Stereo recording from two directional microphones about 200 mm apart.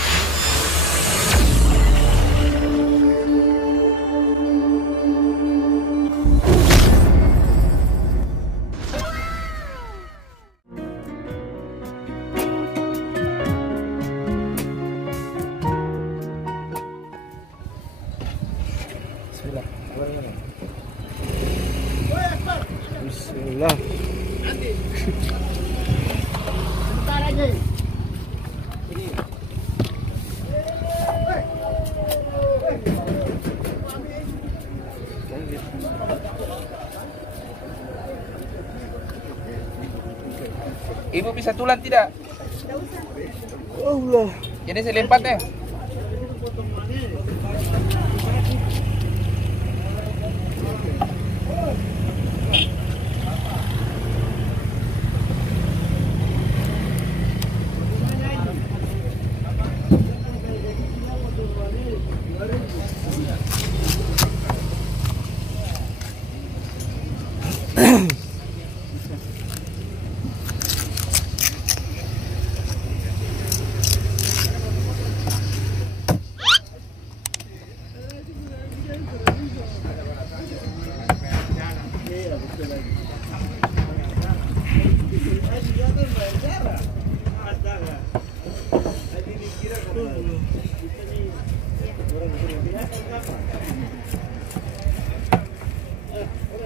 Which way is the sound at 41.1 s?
5° right (ahead or behind).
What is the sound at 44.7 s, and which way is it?
Speech, centre (ahead or behind).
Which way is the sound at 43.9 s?
15° right (ahead or behind).